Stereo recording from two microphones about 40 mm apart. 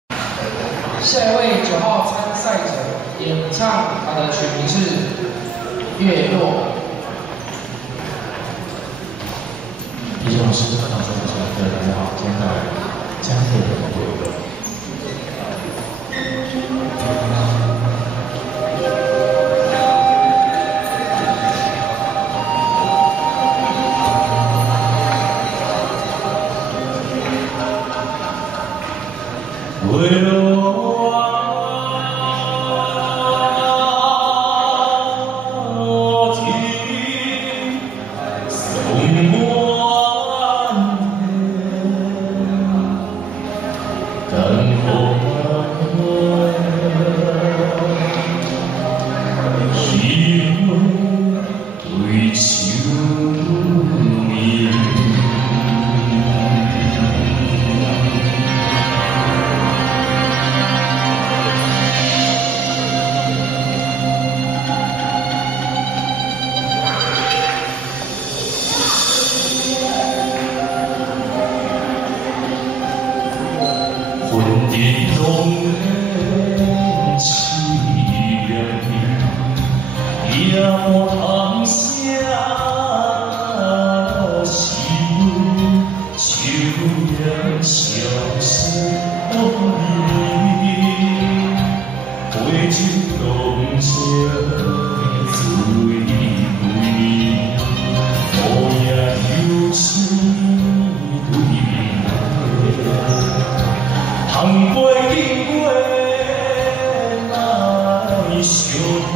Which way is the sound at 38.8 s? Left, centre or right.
Left.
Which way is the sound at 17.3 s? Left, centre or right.
Left.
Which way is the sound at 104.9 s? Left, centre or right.
Left.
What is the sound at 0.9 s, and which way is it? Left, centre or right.
A woman's voice, left.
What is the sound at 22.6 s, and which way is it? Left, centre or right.
Music, left.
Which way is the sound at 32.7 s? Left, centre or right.
Left.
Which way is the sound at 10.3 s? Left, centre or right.
Left.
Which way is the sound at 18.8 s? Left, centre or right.
Centre.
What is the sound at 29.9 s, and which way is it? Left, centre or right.
Mantra, left.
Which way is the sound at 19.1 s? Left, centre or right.
Left.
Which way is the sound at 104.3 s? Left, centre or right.
Left.